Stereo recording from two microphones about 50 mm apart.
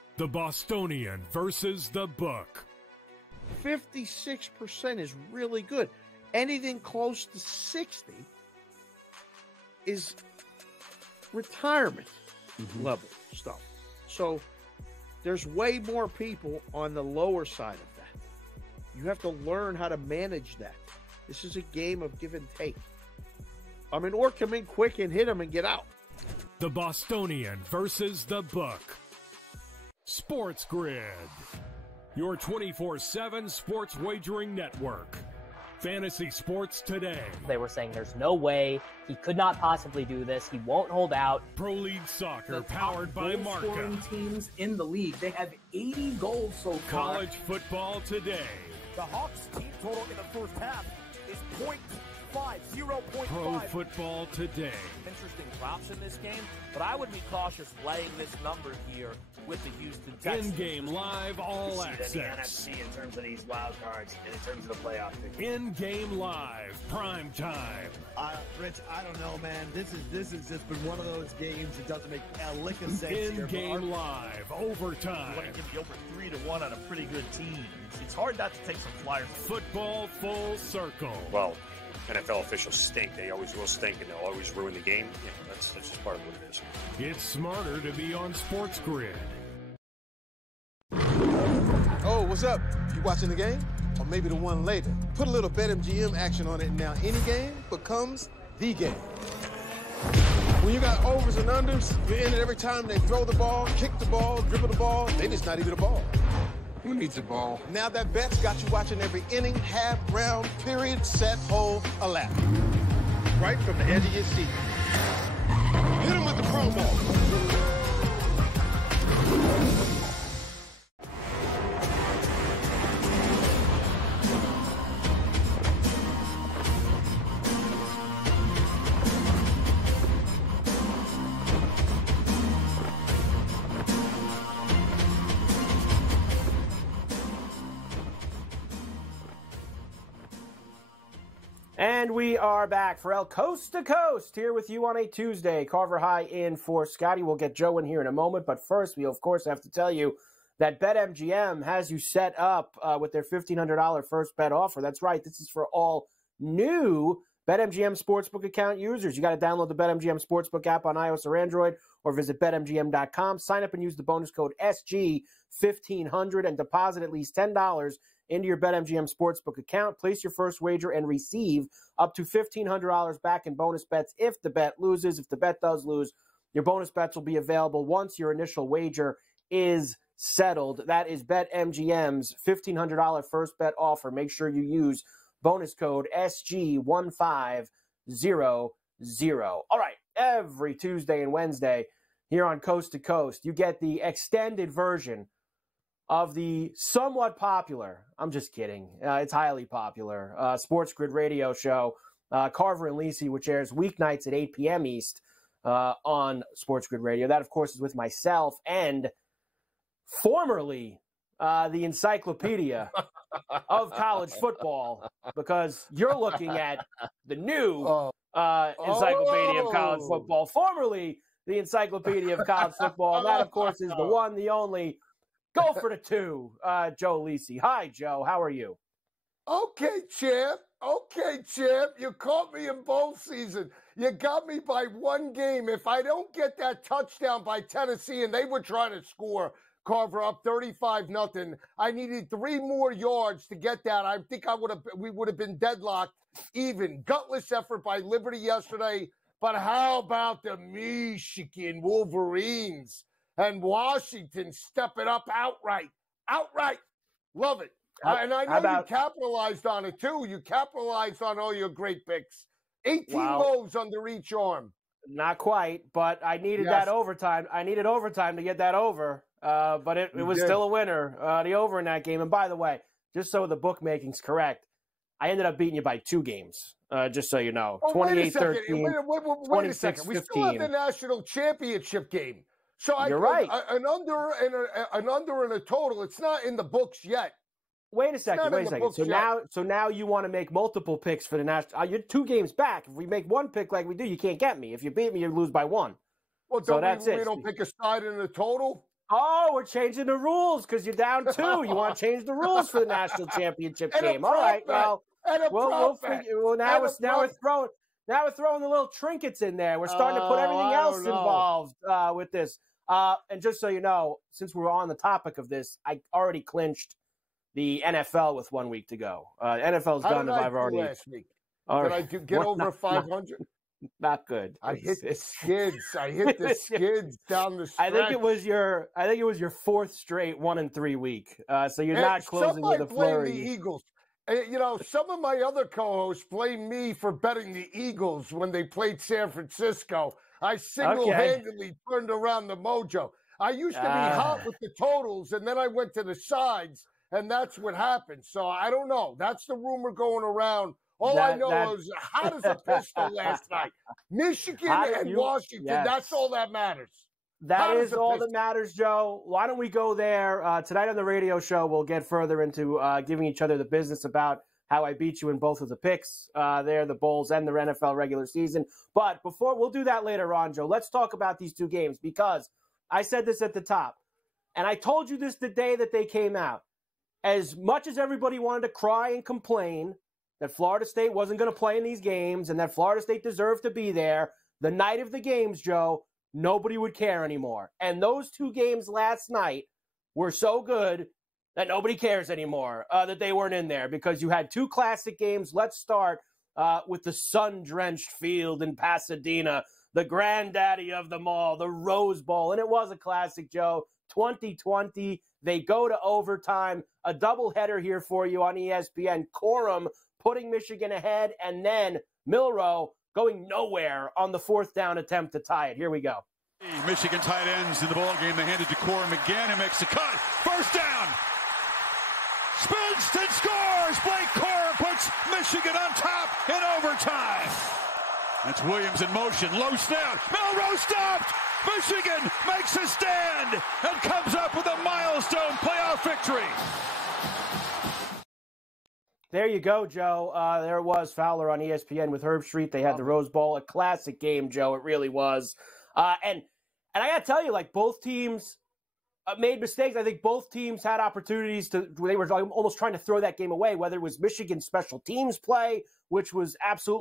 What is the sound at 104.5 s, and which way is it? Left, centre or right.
Speech, right.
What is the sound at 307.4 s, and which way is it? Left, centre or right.
Speech, centre.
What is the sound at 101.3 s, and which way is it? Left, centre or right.
Speech, right.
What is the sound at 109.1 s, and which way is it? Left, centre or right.
Speech, right.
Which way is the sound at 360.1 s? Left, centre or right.
Centre.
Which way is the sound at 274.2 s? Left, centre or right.
Right.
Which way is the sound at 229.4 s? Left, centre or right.
Right.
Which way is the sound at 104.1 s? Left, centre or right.
Centre.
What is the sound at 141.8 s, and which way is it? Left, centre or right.
Speech, right.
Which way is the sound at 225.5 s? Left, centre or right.
Right.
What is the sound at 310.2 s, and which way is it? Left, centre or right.
Speech, centre.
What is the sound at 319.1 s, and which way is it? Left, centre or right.
Speech, right.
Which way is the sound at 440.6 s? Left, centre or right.
Centre.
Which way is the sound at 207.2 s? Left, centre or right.
Right.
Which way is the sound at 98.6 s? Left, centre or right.
Right.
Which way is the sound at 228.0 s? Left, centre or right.
Right.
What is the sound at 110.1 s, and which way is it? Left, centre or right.
Music, centre.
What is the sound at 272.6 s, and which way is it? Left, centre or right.
Speech, right.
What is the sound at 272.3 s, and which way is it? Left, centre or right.
Speech, centre.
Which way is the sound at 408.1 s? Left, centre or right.
Right.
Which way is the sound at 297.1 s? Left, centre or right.
Right.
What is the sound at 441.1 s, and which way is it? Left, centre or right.
Speech, right.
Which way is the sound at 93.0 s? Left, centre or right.
Right.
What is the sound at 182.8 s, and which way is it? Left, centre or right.
Speech, right.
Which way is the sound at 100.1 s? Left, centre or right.
Right.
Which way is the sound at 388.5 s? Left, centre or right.
Right.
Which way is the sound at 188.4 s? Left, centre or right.
Centre.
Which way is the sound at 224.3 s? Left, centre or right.
Centre.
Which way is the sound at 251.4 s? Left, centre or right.
Right.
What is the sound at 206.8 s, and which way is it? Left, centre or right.
Speech, centre.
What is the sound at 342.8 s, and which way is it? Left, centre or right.
Speech, right.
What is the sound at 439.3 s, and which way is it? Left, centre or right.
Speech, right.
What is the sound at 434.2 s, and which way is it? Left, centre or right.
Basketball bounce, right.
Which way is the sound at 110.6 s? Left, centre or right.
Right.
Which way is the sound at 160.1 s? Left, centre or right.
Right.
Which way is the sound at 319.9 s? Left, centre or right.
Right.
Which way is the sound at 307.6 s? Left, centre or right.
Right.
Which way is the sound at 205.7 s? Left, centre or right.
Right.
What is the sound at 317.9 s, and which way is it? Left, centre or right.
Speech, centre.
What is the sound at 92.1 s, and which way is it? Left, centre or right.
Music, right.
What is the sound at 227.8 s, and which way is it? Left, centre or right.
Speech, centre.